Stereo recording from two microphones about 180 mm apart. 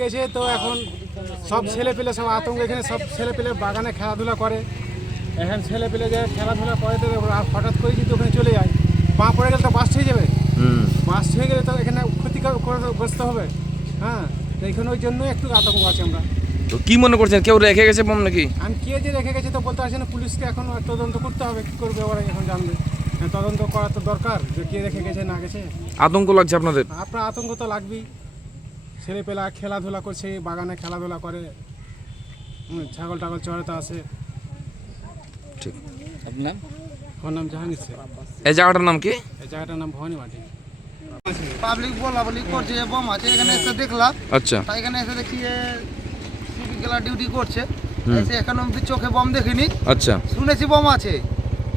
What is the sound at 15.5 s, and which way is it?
Speech, 20° right (ahead or behind).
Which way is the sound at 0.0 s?
Centre (ahead or behind).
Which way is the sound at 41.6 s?
Centre (ahead or behind).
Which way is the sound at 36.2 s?
70° right (ahead or behind).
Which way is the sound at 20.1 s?
25° right (ahead or behind).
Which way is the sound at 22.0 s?
5° right (ahead or behind).